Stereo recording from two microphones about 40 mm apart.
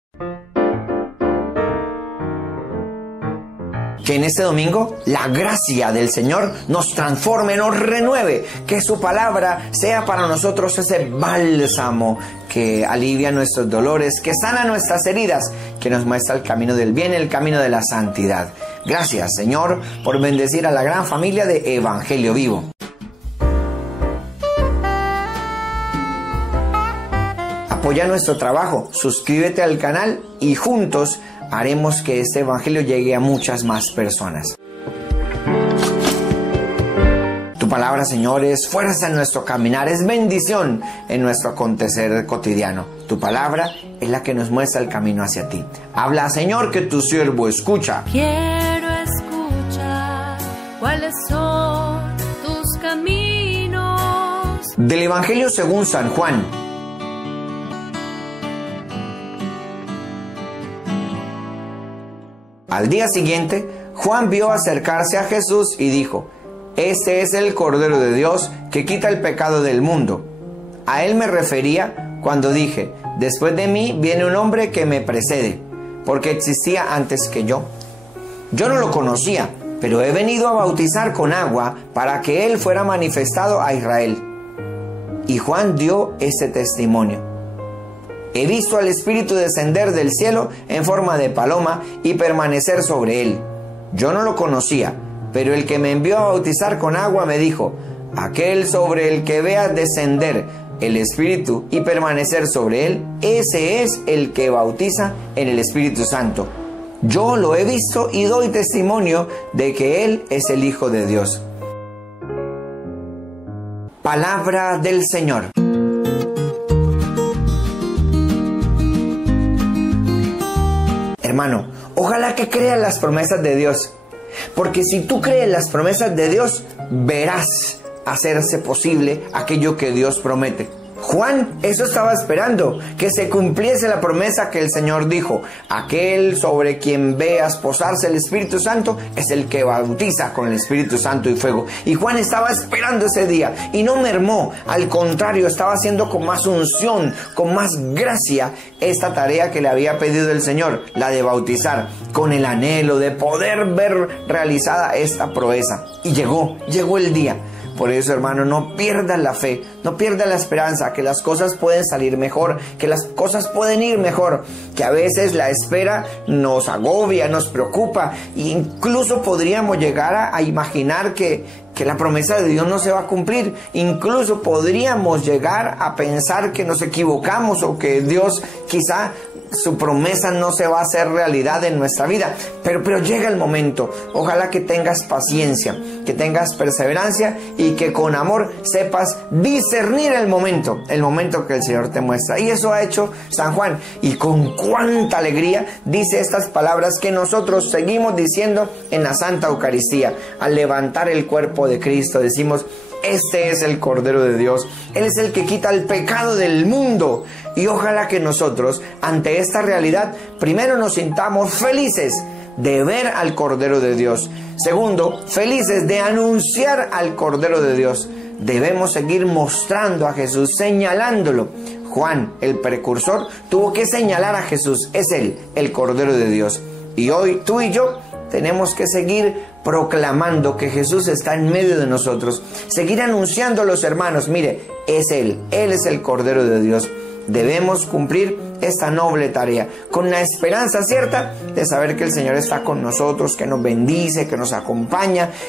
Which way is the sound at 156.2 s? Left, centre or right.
Centre.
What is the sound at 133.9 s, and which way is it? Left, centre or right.
Speech, centre.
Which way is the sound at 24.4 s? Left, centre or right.
Centre.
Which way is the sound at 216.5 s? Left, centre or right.
Centre.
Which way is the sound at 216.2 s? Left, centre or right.
Left.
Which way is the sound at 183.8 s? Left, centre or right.
Centre.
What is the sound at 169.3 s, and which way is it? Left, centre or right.
Speech, centre.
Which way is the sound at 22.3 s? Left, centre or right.
Centre.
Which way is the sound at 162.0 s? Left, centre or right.
Centre.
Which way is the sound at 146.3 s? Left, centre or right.
Left.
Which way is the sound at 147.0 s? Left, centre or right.
Centre.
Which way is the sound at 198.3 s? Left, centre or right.
Centre.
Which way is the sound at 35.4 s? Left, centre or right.
Centre.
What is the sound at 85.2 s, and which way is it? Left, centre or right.
Speech, centre.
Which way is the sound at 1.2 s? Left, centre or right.
Centre.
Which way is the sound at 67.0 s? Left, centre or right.
Centre.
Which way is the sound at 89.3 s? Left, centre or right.
Centre.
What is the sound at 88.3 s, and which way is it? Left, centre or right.
Speech, centre.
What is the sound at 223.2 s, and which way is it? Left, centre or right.
Speech, centre.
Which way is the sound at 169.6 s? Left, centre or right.
Centre.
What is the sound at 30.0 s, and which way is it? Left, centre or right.
Speech, centre.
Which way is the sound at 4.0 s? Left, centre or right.
Centre.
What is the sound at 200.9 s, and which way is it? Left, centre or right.
Speech, centre.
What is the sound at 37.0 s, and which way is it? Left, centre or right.
Speech, centre.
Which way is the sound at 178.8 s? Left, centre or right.
Centre.